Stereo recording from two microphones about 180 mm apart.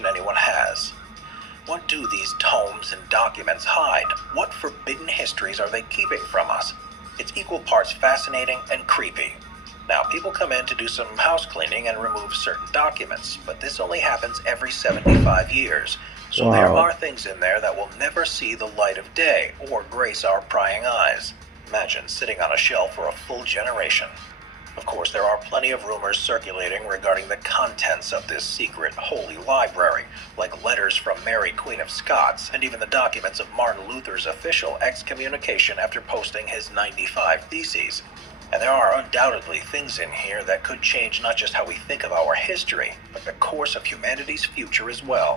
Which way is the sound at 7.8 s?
20° right (ahead or behind).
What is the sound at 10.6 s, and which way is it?
Speech, 20° right (ahead or behind).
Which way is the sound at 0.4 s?
20° right (ahead or behind).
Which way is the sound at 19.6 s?
20° right (ahead or behind).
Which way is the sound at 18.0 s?
20° right (ahead or behind).